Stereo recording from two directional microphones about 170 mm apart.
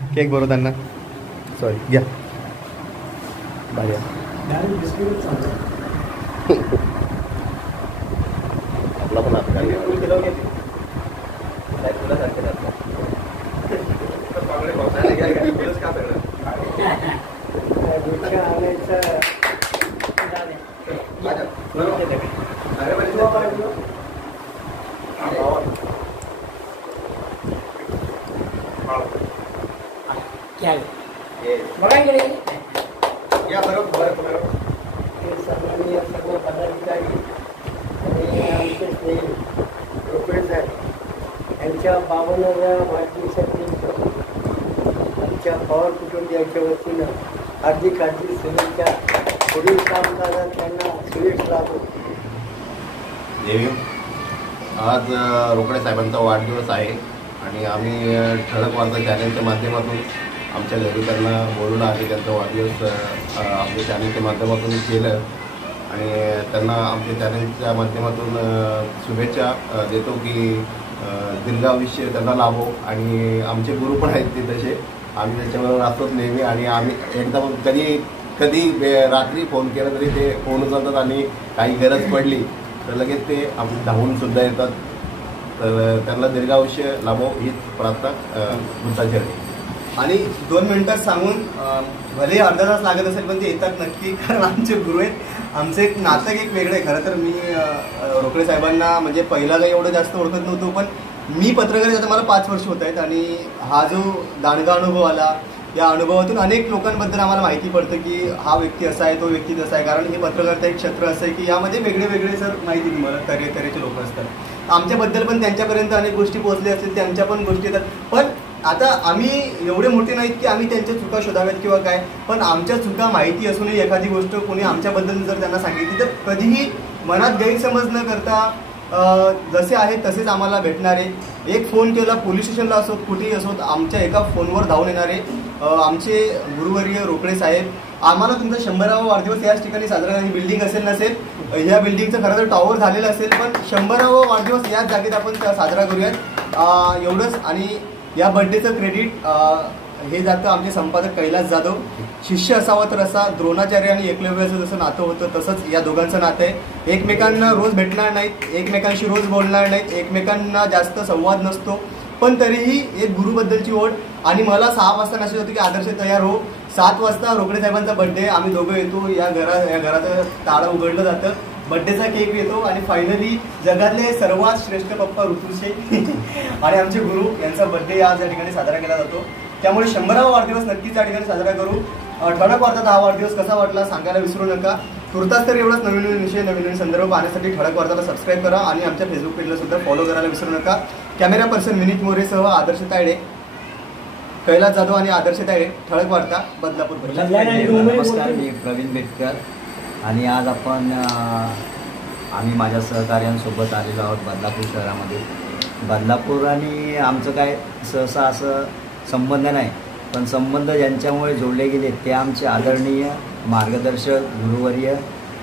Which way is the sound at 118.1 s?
15° right (ahead or behind).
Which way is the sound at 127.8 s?
20° right (ahead or behind).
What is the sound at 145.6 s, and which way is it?
A man's voice, 25° right (ahead or behind).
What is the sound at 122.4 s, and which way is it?
A man's voice, 15° right (ahead or behind).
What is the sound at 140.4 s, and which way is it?
A man's voice, 25° right (ahead or behind).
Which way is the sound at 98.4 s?
25° right (ahead or behind).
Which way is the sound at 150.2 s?
30° right (ahead or behind).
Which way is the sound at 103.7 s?
25° right (ahead or behind).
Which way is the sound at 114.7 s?
20° right (ahead or behind).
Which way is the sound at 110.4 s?
25° right (ahead or behind).